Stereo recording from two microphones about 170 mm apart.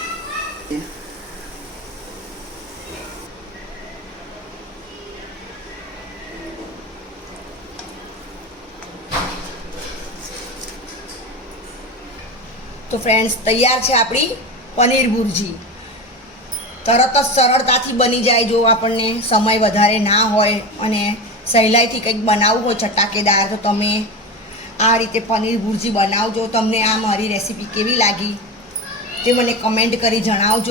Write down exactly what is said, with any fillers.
તો ફ્રેન્ડ્સ, તૈયાર છે આપણી પનીર ભુરજી. તરત જ સરળતાથી બની જાય. જો આપણને સમય વધારે ના હોય અને સહેલાઈથી કંઈક બનાવવું હોય ચટાકેદાર, તો તમે આ રીતે પનીર ભુરજી બનાવજો. તમને આ મારી રેસીપી કેવી લાગી તે મને કમેન્ટ કરી જણાવજો.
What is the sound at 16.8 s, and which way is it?
A woman's voice, 40° left (ahead or behind).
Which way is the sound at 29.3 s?
35° left (ahead or behind).